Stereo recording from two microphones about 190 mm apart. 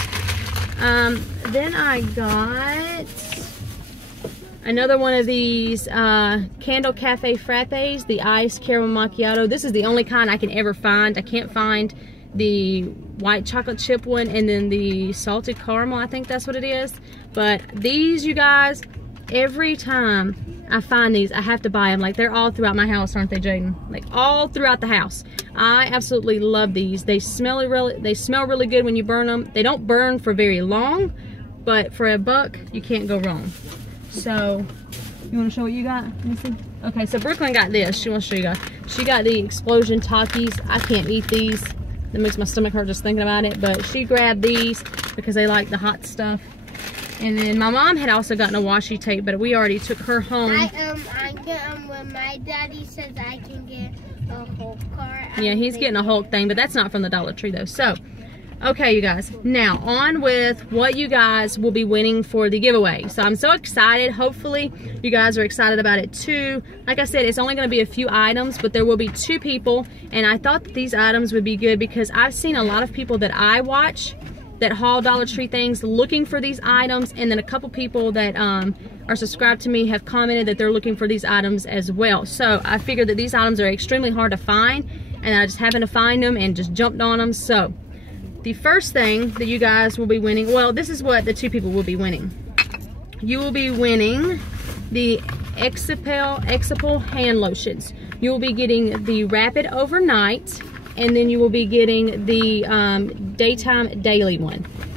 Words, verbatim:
Um, then I got another one of these uh, Candle Cafe Frappes, the iced caramel macchiato. This is the only kind I can ever find. I can't find the white chocolate chip one and then the salted caramel, I think that's what it is. But these, you guys, every time I find these, I have to buy them. Like, they're all throughout my house, aren't they, Jaden? Like, all throughout the house. I absolutely love these. They smell really, they smell really good when you burn them. They don't burn for very long, but for a buck, you can't go wrong. So, you want to show what you got? Let me see. Okay, so Brooklyn got this. She wants to show you guys. She got the Explosion Takis. I can't eat these. That makes my stomach hurt just thinking about it. But she grabbed these because they like the hot stuff. And then my mom had also gotten a washi tape, but we already took her home. I, um, I can, um, when my daddy says I can get a Hulk car. Yeah, he's getting a Hulk thing, but that's not from the Dollar Tree though. So, okay, you guys. Now, on with what you guys will be winning for the giveaway. So, I'm so excited. Hopefully, you guys are excited about it too. Like I said, it's only going to be a few items, but there will be two people. And I thought that these items would be good because I've seen a lot of people that I watch that haul Dollar Tree things looking for these items, and then a couple people that um, are subscribed to me have commented that they're looking for these items as well. So I figured that these items are extremely hard to find, and I just happened to find them and just jumped on them. So the first thing that you guys will be winning, well, this is what the two people will be winning. You will be winning the Exipel, Exipel hand lotions. You will be getting the Rapid Overnight, and then you will be getting the um, Daytime Daily one.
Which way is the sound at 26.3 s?
75° left (ahead or behind).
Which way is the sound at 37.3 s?
5° right (ahead or behind).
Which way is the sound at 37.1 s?
15° right (ahead or behind).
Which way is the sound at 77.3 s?
5° left (ahead or behind).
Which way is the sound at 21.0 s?
10° left (ahead or behind).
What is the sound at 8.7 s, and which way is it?
Speech, 20° left (ahead or behind).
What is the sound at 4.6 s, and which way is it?
Speech, 5° left (ahead or behind).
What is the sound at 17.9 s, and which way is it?
Speech, 65° left (ahead or behind).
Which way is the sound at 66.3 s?
Centre (ahead or behind).